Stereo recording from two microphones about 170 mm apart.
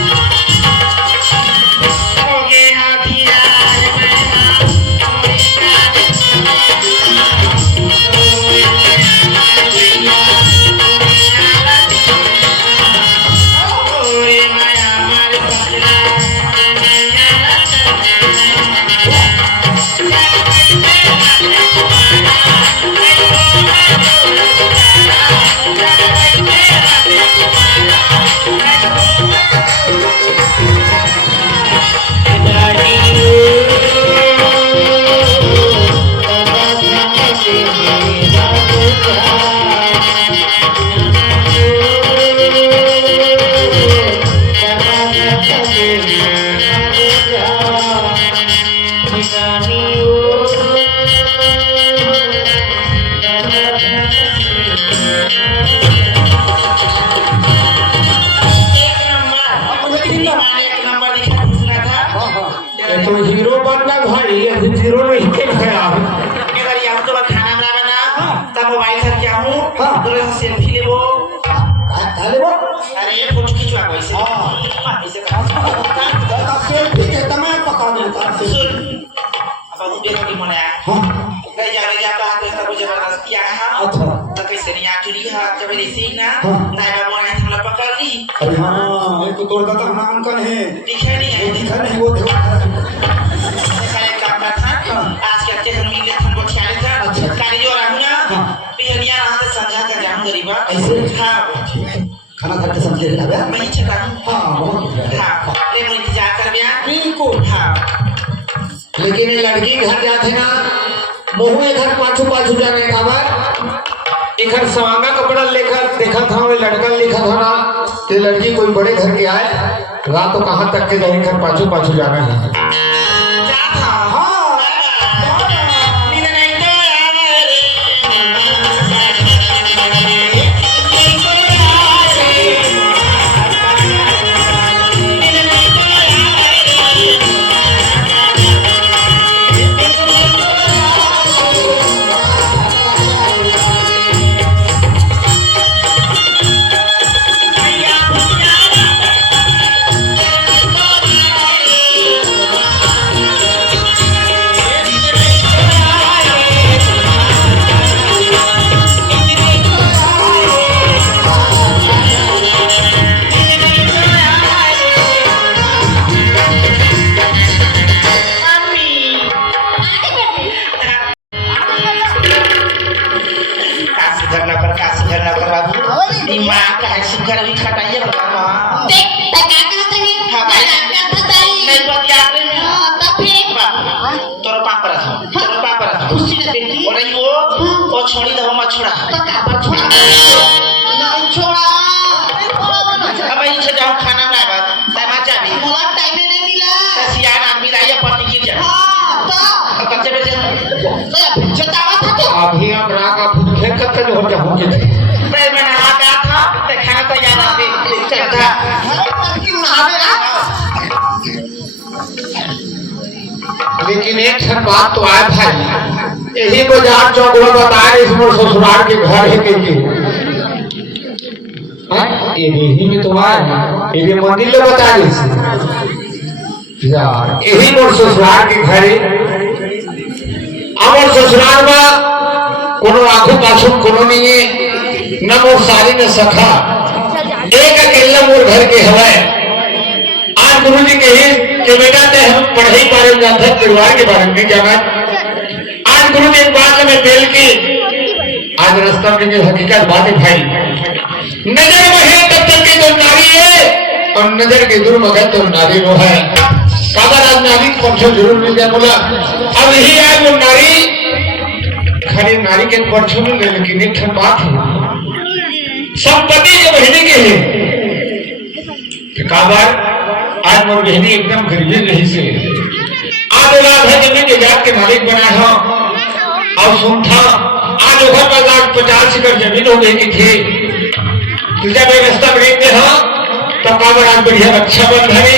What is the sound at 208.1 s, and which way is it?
Music, centre (ahead or behind).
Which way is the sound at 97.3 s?
40° right (ahead or behind).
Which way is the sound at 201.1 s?
20° right (ahead or behind).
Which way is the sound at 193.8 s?
25° right (ahead or behind).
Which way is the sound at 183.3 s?
30° right (ahead or behind).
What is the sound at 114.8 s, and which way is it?
A man's voice, 15° right (ahead or behind).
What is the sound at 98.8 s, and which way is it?
Music, 40° right (ahead or behind).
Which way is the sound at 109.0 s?
30° right (ahead or behind).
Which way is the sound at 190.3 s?
25° right (ahead or behind).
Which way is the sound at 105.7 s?
35° right (ahead or behind).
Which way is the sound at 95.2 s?
35° right (ahead or behind).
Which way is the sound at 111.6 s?
30° right (ahead or behind).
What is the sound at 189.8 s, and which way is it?
Music, 30° right (ahead or behind).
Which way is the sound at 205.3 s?
15° right (ahead or behind).